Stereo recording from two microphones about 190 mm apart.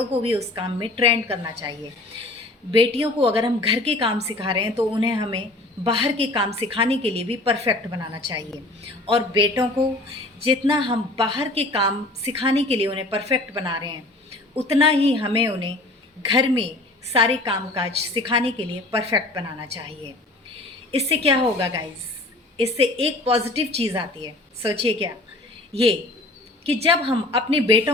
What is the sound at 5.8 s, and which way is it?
A woman's voice, 30° right (ahead or behind).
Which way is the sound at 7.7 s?
20° right (ahead or behind).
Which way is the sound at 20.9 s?
30° right (ahead or behind).